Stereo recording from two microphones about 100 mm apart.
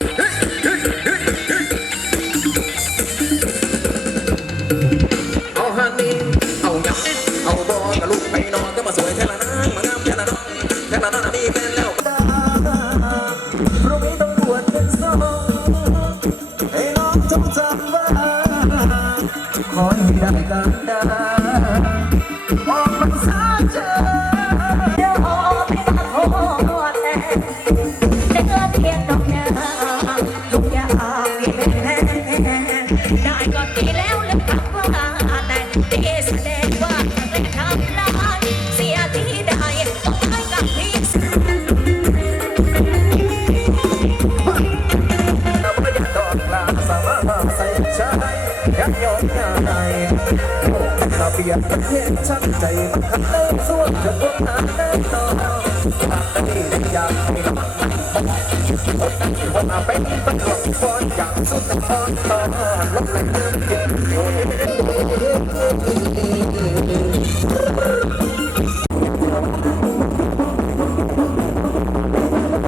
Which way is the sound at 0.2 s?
Centre (ahead or behind).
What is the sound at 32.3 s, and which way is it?
Music, 40° left (ahead or behind).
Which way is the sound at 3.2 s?
Centre (ahead or behind).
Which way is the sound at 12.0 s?
40° right (ahead or behind).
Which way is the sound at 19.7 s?
20° right (ahead or behind).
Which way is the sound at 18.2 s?
45° right (ahead or behind).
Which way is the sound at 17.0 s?
30° right (ahead or behind).